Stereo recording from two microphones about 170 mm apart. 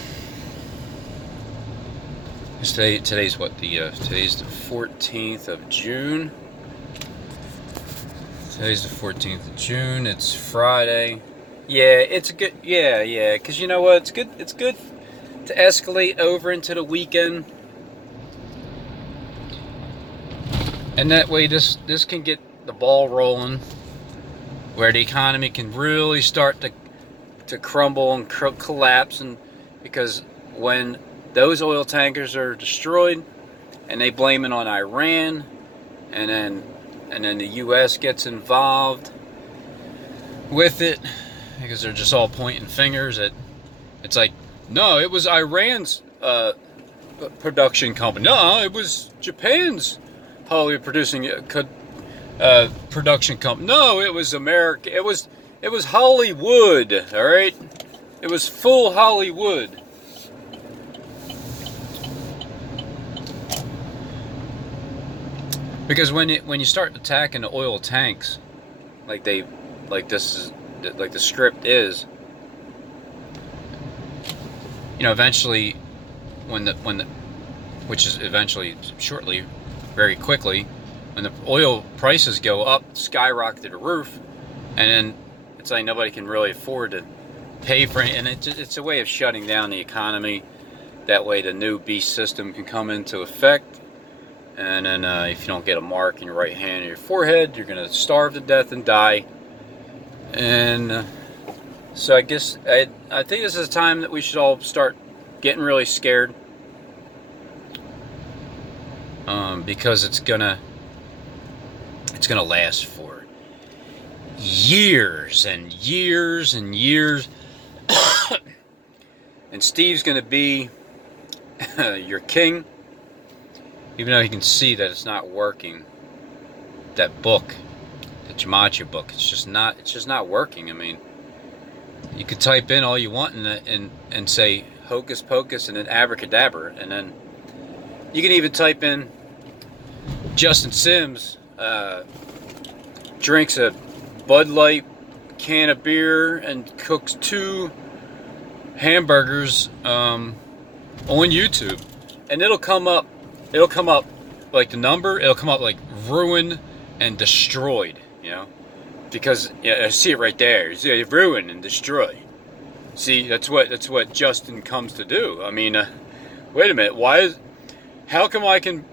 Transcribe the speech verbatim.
Today, today's what the uh, today's the fourteenth of June. Today's the fourteenth of June. It's Friday. Yeah, it's good. Yeah, yeah. Cause you know what? It's good. It's good to escalate over into the weekend, and that way this this can get the ball rolling, where the economy can really start to to crumble and cr collapse, and because when those oil tankers are destroyed, and they blame it on Iran, and then and then the U S gets involved with it, because they're just all pointing fingers at. It's like, no, it was Iran's uh, production company. No, it was Japan's poly producing uh, production company. No, it was America. It was it was Hollywood. All right, it was full Hollywood. Because when it, when you start attacking the oil tanks, like they, like this is, like the script is, you know, eventually, when the when the, which is eventually shortly, very quickly, when the oil prices go up, skyrocket to the roof, and then it's like nobody can really afford to pay for it, and it's it's a way of shutting down the economy. That way, the new beast system can come into effect. And then uh, if you don't get a mark in your right hand or your forehead, you're going to starve to death and die. And uh, so I guess I, I think this is a time that we should all start getting really scared. Um, because it's going to it's going to last for years and years and years. And Steve's going to be your king. Even though he can see that it's not working, that book, the Gematria book, it's just not, it's just not working. I mean, you could type in all you want and and and say hocus pocus and then abracadabra, and then you can even type in Justin Sims uh, drinks a Bud Light can of beer and cooks two hamburgers um, on YouTube, and it'll come up. It'll come up like the number. It'll come up like ruined and destroyed. You know, because yeah, I see it right there. It's yeah, ruined and destroyed. See, that's what that's what Justin comes to do. I mean, uh, wait a minute. Why is? How come I can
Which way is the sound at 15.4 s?
10° left (ahead or behind).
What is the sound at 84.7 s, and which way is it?
Speech, 10° left (ahead or behind).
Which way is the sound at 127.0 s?
20° left (ahead or behind).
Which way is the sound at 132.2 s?
20° left (ahead or behind).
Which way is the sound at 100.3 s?
15° left (ahead or behind).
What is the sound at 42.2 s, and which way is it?
Speech, 15° left (ahead or behind).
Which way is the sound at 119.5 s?
15° left (ahead or behind).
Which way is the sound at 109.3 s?
15° left (ahead or behind).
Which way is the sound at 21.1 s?
20° left (ahead or behind).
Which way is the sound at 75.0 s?
15° left (ahead or behind).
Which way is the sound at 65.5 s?
15° left (ahead or behind).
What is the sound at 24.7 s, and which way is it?
A man's voice, 15° left (ahead or behind).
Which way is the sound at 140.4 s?
20° left (ahead or behind).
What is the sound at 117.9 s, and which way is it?
Cough, 30° left (ahead or behind).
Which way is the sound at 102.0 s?
25° left (ahead or behind).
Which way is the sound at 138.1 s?
15° left (ahead or behind).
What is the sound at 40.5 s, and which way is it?
Speech, 15° left (ahead or behind).